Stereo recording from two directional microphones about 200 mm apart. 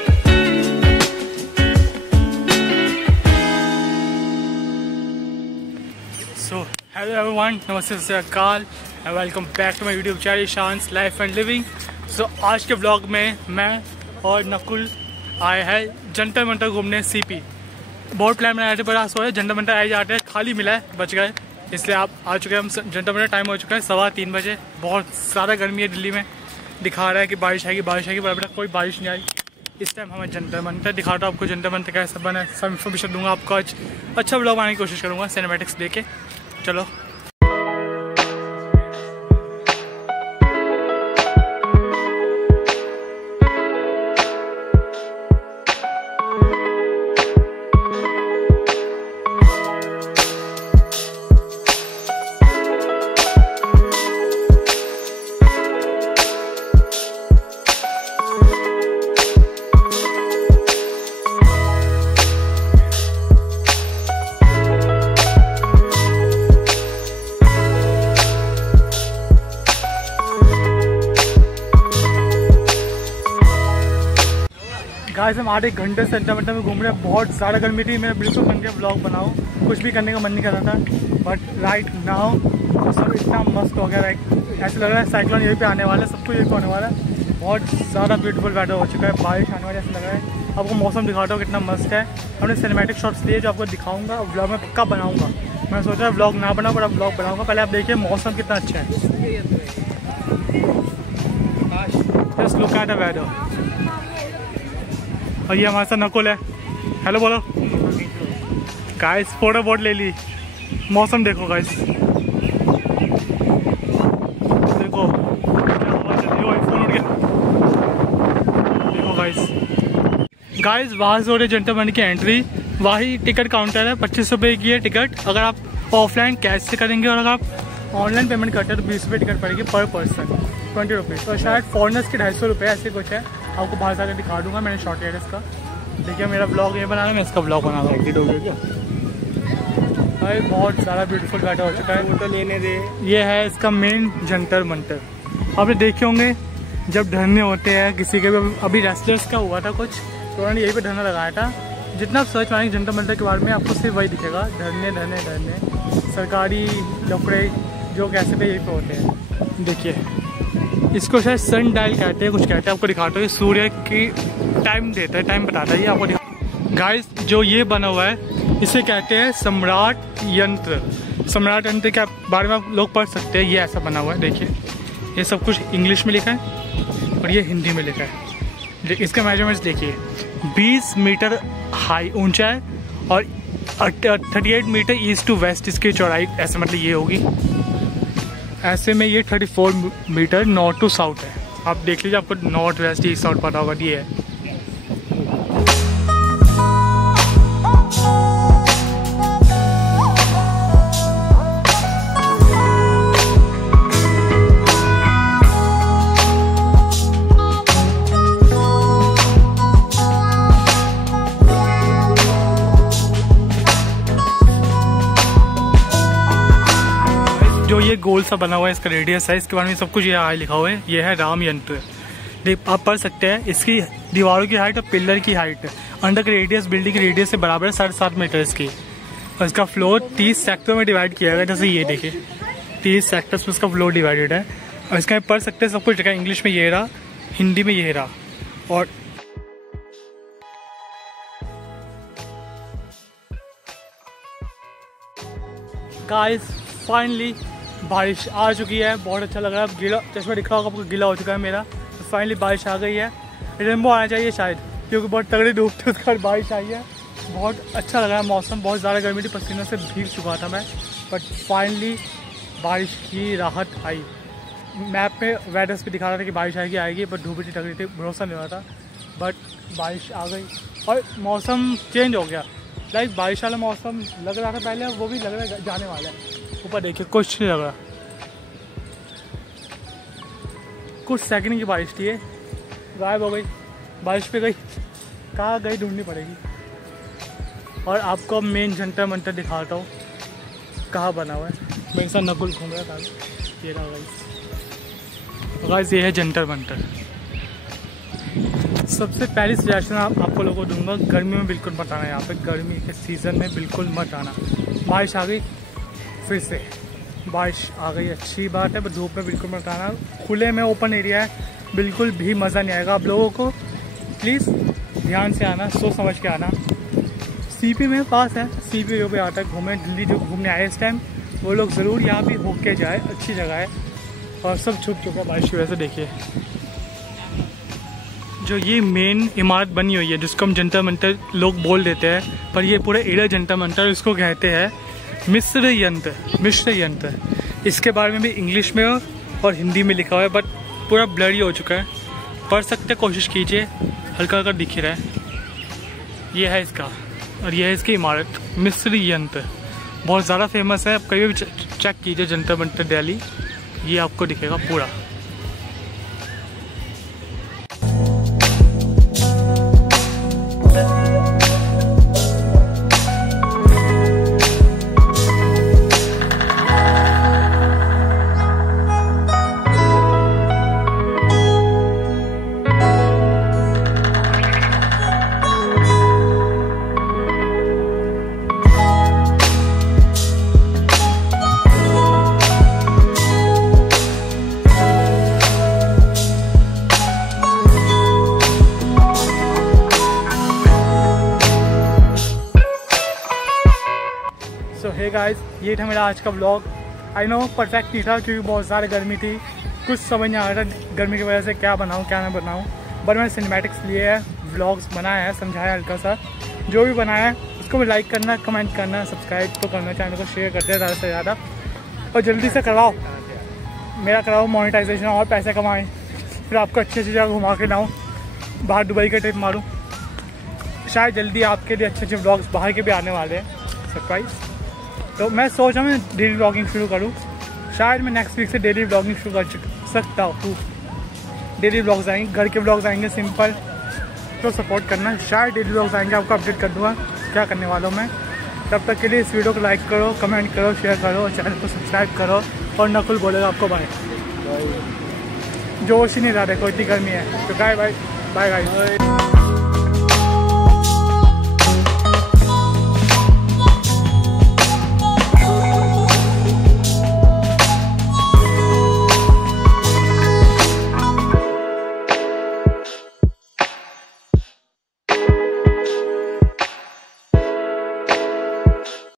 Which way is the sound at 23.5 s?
5° left (ahead or behind).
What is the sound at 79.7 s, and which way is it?
Speech, 15° left (ahead or behind).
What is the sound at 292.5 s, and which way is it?
Speech, 50° right (ahead or behind).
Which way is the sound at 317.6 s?
15° left (ahead or behind).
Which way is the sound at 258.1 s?
5° left (ahead or behind).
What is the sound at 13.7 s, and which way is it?
Speech, 25° right (ahead or behind).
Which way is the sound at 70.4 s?
5° left (ahead or behind).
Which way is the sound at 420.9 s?
10° left (ahead or behind).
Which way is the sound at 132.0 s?
5° left (ahead or behind).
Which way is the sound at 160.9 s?
Centre (ahead or behind).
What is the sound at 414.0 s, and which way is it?
Speech, 10° left (ahead or behind).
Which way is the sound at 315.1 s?
15° left (ahead or behind).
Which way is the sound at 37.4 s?
Centre (ahead or behind).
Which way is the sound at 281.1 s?
10° left (ahead or behind).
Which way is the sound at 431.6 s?
5° left (ahead or behind).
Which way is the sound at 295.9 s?
Centre (ahead or behind).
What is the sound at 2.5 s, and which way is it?
Music, centre (ahead or behind).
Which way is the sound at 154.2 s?
Centre (ahead or behind).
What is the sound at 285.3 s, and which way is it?
Speech, 20° left (ahead or behind).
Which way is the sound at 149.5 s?
5° left (ahead or behind).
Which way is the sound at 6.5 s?
Centre (ahead or behind).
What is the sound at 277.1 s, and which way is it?
Speech, 5° left (ahead or behind).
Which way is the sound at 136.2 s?
5° right (ahead or behind).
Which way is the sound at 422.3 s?
10° left (ahead or behind).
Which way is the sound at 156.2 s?
15° left (ahead or behind).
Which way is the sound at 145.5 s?
5° left (ahead or behind).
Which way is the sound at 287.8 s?
5° left (ahead or behind).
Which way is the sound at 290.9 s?
5° left (ahead or behind).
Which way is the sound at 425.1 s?
15° left (ahead or behind).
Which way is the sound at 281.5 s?
10° left (ahead or behind).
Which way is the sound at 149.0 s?
35° left (ahead or behind).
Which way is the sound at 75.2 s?
10° left (ahead or behind).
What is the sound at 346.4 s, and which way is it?
Speech, 5° left (ahead or behind).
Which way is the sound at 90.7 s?
5° left (ahead or behind).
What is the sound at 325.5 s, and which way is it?
Speech, 5° left (ahead or behind).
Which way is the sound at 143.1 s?
5° left (ahead or behind).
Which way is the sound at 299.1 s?
5° left (ahead or behind).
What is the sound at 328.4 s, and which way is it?
Speech, 10° left (ahead or behind).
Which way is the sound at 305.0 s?
15° left (ahead or behind).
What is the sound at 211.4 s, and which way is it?
Music, 5° left (ahead or behind).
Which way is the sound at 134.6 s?
10° left (ahead or behind).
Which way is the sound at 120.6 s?
10° left (ahead or behind).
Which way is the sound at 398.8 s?
10° left (ahead or behind).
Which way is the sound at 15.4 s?
Centre (ahead or behind).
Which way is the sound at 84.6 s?
10° left (ahead or behind).